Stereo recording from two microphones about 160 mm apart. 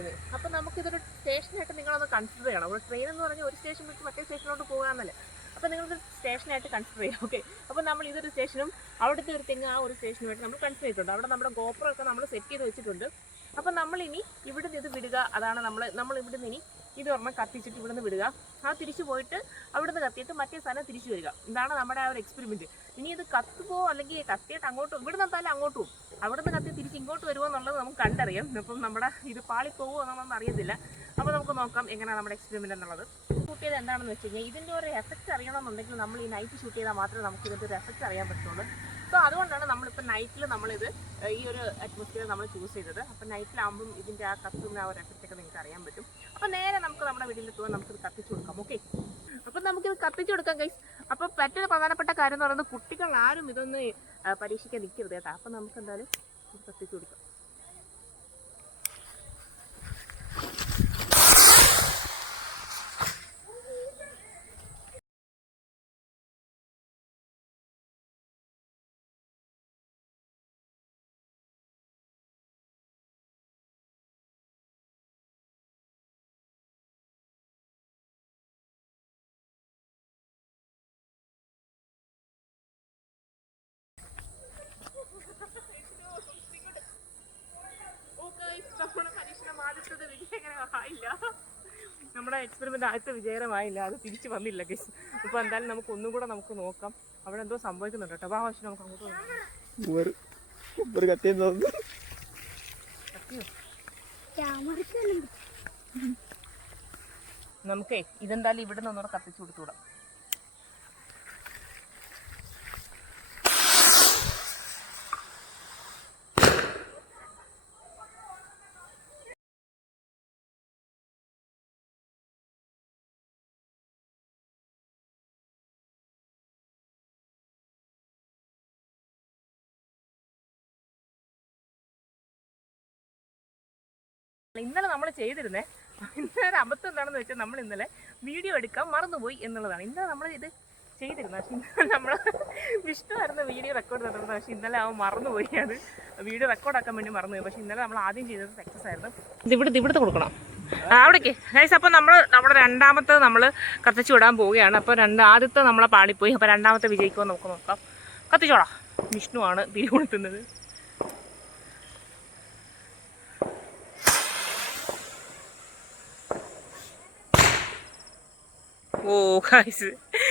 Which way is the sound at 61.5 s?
35° right (ahead or behind).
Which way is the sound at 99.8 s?
35° right (ahead or behind).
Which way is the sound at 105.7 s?
25° left (ahead or behind).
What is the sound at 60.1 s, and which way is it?
Walk, 30° left (ahead or behind).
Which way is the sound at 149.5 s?
45° right (ahead or behind).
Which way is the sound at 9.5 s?
70° left (ahead or behind).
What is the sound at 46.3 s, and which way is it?
Speech, 20° right (ahead or behind).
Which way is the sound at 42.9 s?
20° right (ahead or behind).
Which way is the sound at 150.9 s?
25° right (ahead or behind).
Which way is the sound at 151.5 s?
10° right (ahead or behind).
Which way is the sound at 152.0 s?
Centre (ahead or behind).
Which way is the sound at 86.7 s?
50° left (ahead or behind).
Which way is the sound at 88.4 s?
40° left (ahead or behind).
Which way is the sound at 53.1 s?
50° left (ahead or behind).